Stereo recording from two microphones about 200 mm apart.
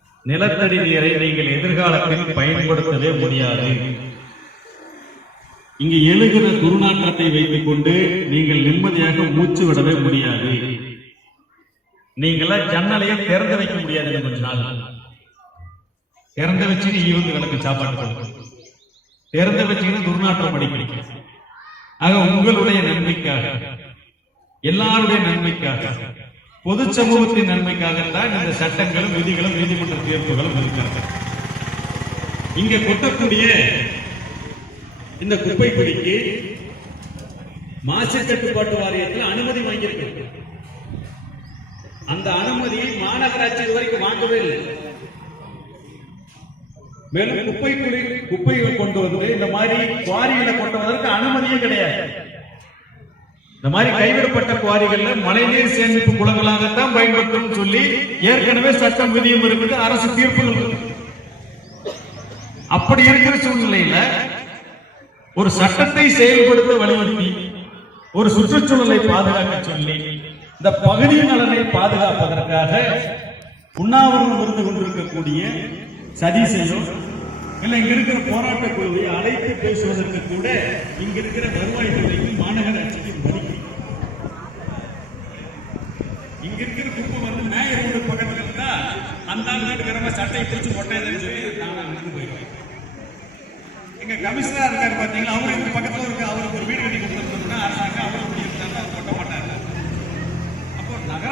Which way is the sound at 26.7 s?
20° left (ahead or behind).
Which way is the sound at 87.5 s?
25° right (ahead or behind).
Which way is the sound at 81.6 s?
45° right (ahead or behind).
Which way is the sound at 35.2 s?
50° left (ahead or behind).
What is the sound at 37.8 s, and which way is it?
A man's voice, 45° left (ahead or behind).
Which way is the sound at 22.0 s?
20° left (ahead or behind).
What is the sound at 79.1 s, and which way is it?
A man's voice, 40° right (ahead or behind).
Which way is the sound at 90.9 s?
Centre (ahead or behind).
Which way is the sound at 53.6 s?
10° left (ahead or behind).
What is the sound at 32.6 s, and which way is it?
A man's voice, 40° left (ahead or behind).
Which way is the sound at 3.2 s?
25° right (ahead or behind).